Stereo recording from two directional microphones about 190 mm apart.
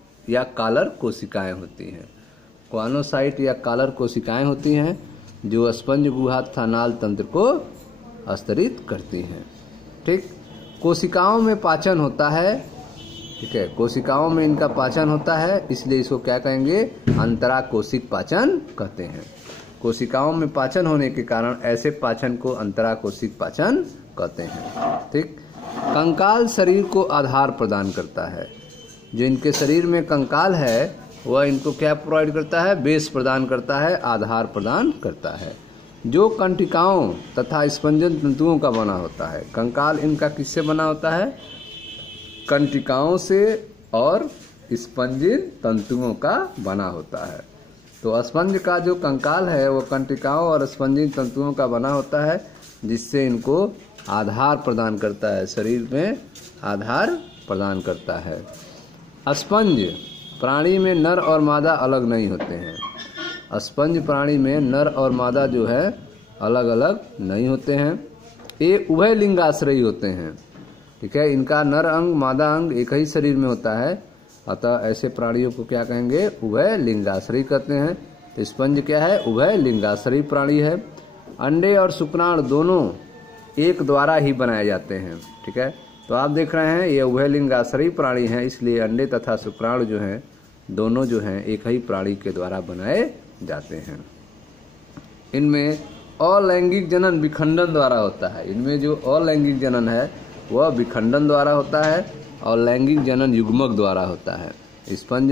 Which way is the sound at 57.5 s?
20° left (ahead or behind).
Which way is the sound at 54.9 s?
5° left (ahead or behind).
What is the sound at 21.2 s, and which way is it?
Speech, 15° left (ahead or behind).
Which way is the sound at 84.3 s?
10° left (ahead or behind).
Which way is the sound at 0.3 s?
10° left (ahead or behind).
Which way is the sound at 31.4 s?
5° left (ahead or behind).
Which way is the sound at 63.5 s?
20° left (ahead or behind).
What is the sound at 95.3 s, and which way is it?
Speech, 20° left (ahead or behind).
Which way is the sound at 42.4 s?
15° left (ahead or behind).